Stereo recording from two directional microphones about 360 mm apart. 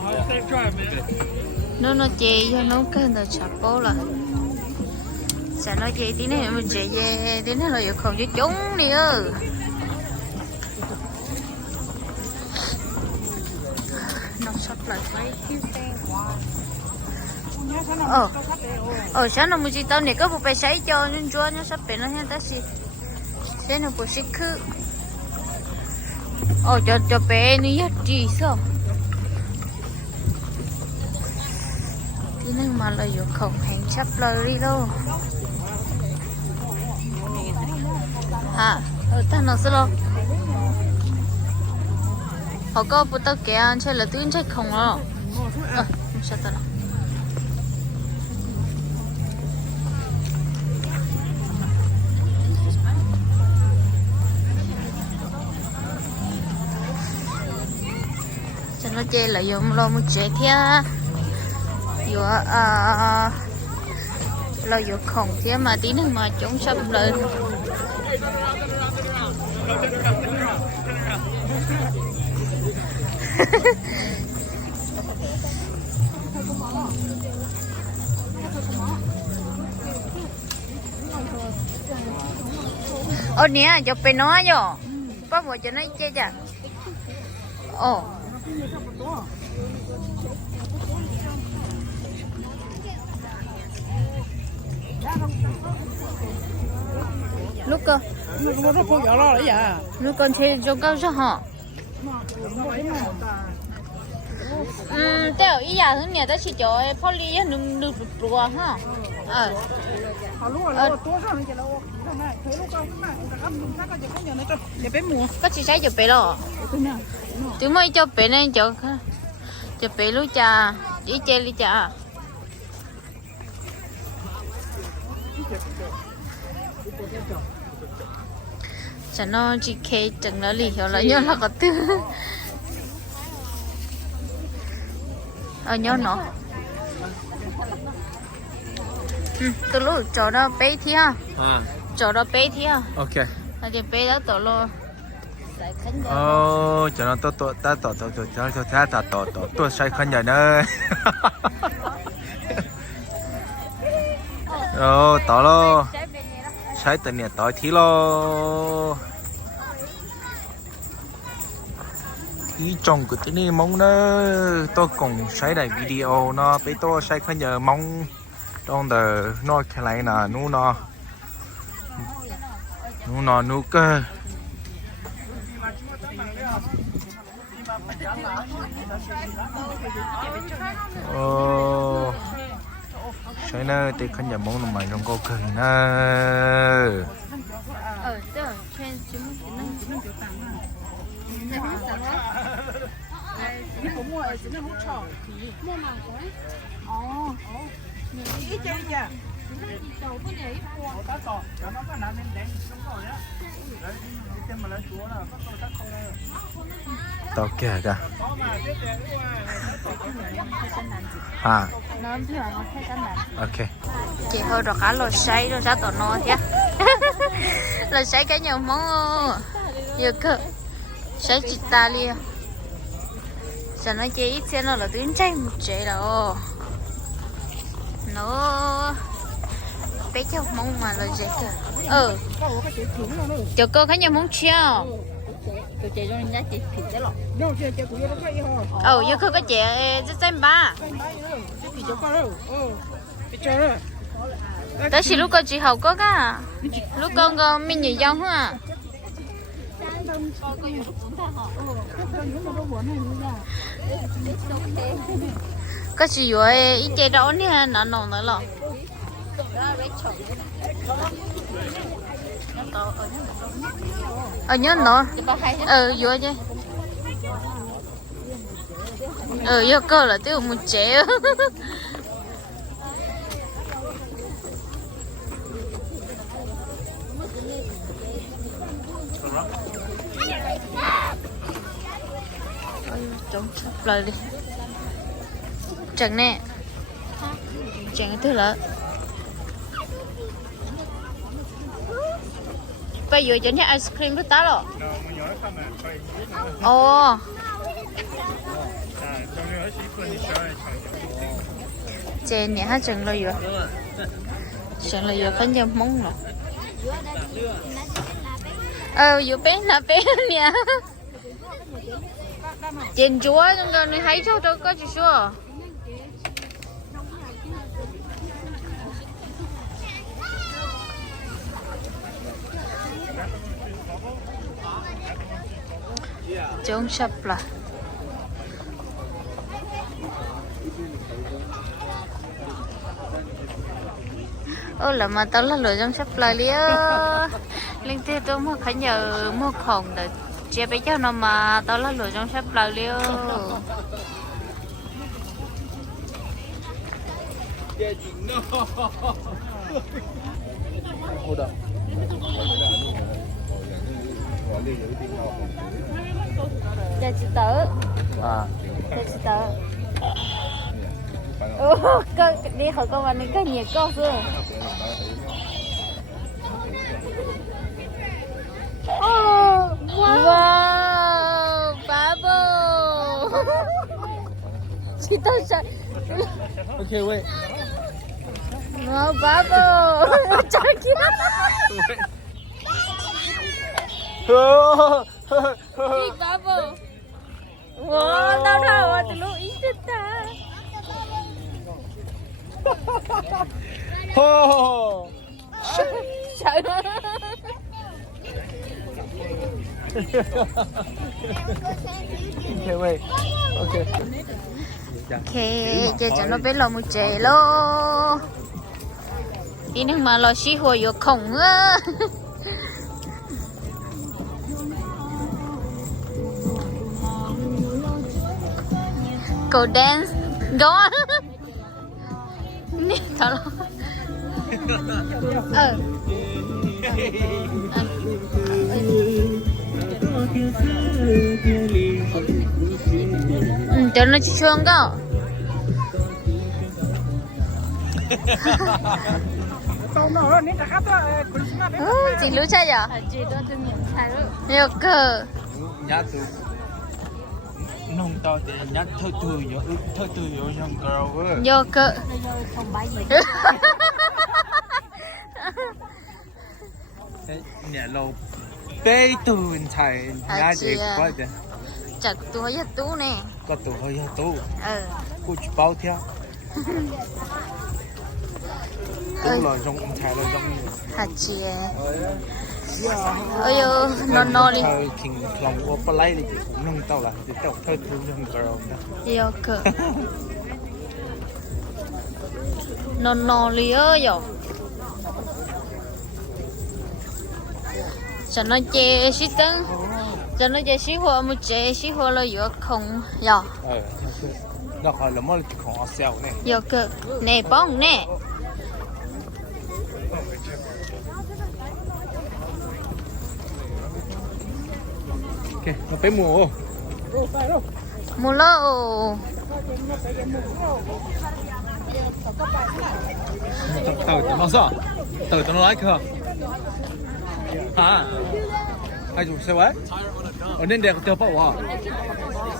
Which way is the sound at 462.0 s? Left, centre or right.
Centre.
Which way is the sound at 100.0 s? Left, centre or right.
Centre.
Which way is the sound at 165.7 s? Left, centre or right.
Left.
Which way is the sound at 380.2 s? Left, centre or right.
Centre.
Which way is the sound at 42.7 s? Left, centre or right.
Centre.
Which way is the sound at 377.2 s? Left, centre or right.
Left.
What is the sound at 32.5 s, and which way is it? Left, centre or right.
A woman's voice, centre.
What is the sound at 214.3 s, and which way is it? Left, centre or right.
A woman's voice, centre.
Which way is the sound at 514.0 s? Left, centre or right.
Centre.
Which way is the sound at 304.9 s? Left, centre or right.
Centre.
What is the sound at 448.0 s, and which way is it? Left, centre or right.
Speech, centre.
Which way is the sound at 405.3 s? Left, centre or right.
Centre.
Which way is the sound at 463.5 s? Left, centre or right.
Left.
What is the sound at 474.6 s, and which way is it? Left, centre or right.
Speech, left.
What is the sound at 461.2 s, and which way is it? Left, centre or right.
Speech, left.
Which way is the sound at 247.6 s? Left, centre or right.
Centre.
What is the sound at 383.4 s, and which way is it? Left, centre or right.
Cat, left.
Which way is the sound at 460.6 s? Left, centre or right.
Centre.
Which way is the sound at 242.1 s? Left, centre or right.
Left.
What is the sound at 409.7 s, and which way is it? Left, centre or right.
Speech, centre.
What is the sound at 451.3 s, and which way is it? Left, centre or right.
Speech, centre.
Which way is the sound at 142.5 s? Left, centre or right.
Centre.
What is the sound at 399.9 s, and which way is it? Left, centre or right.
Speech, centre.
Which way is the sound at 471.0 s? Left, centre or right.
Centre.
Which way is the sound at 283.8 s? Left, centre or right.
Centre.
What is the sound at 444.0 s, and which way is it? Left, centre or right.
Speech, left.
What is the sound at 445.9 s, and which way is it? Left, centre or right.
Speech, left.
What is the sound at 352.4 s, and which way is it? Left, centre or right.
Vehicle, centre.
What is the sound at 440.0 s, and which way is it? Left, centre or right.
Speech, left.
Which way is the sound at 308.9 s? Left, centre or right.
Centre.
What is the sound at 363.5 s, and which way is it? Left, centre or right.
Music, centre.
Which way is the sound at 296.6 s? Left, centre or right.
Left.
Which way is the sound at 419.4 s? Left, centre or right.
Centre.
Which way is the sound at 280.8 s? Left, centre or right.
Centre.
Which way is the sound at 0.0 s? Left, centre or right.
Left.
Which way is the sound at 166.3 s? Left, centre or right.
Centre.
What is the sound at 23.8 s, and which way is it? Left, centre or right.
A woman's voice, centre.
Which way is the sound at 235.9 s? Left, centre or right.
Centre.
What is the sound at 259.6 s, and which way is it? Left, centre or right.
Speech, right.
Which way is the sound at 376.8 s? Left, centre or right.
Centre.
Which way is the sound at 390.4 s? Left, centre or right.
Centre.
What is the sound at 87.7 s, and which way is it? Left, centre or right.
Speech, centre.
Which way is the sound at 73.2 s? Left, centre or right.
Centre.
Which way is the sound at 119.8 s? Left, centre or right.
Centre.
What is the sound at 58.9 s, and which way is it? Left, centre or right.
Speech, centre.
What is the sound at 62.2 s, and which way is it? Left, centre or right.
Speech, centre.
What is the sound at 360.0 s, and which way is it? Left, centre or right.
Fire alarm, centre.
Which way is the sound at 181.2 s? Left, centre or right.
Centre.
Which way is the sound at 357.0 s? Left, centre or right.
Centre.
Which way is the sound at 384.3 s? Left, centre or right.
Centre.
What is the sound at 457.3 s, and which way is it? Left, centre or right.
Speech, left.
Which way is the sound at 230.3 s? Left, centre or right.
Centre.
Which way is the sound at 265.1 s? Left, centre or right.
Centre.